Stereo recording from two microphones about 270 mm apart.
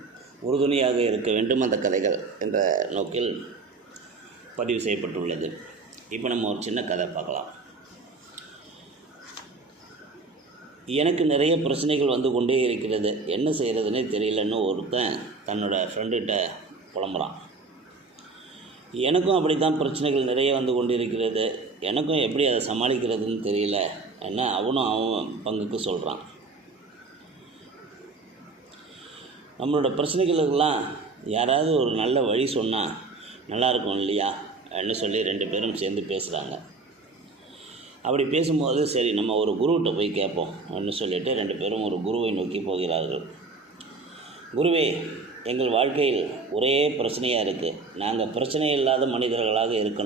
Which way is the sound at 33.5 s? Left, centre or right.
Right.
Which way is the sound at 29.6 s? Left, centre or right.
Centre.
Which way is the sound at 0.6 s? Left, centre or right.
Right.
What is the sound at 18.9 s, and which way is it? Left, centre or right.
A man's voice, right.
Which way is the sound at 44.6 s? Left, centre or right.
Right.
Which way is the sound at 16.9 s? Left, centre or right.
Right.